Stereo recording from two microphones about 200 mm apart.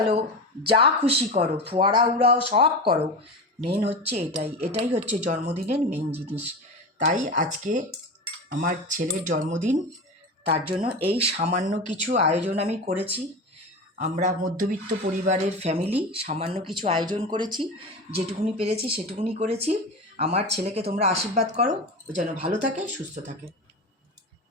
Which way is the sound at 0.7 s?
30° right (ahead or behind).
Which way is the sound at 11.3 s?
30° right (ahead or behind).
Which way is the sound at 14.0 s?
35° right (ahead or behind).